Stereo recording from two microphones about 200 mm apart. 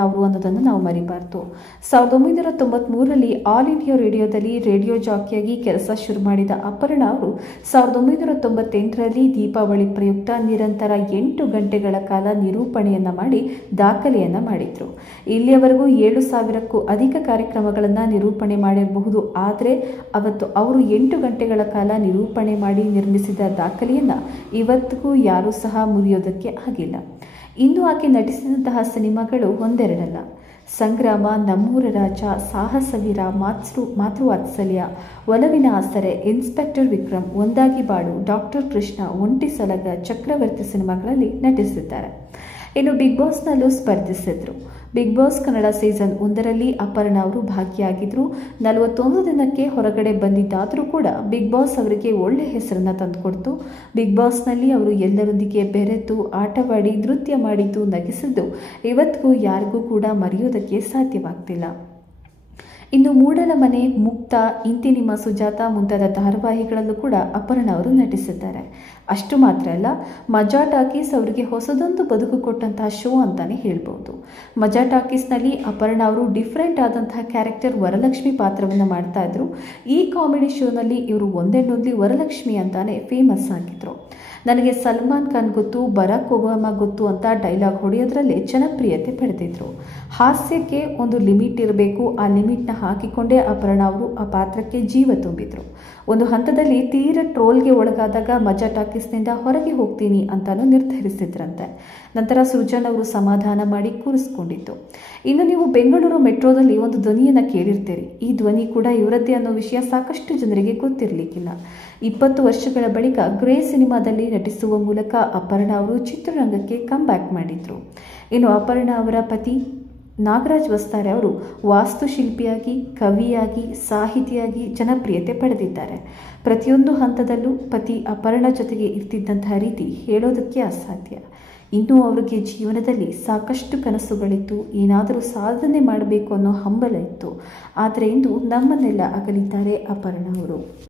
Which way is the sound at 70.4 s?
10° left (ahead or behind).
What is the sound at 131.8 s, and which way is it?
A woman's voice, 15° left (ahead or behind).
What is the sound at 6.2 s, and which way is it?
A woman's voice, 10° left (ahead or behind).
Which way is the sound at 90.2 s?
15° left (ahead or behind).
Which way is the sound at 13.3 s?
15° left (ahead or behind).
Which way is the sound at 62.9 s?
10° left (ahead or behind).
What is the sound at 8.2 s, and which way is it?
A woman's voice, 15° left (ahead or behind).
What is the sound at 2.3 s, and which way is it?
A woman's voice, 10° left (ahead or behind).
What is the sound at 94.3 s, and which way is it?
A woman's voice, 15° left (ahead or behind).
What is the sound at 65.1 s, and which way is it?
A woman's voice, 15° left (ahead or behind).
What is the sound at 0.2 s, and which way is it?
A woman's voice, 15° left (ahead or behind).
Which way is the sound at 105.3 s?
15° left (ahead or behind).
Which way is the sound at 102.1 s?
15° left (ahead or behind).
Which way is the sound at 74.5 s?
10° left (ahead or behind).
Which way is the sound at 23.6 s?
10° left (ahead or behind).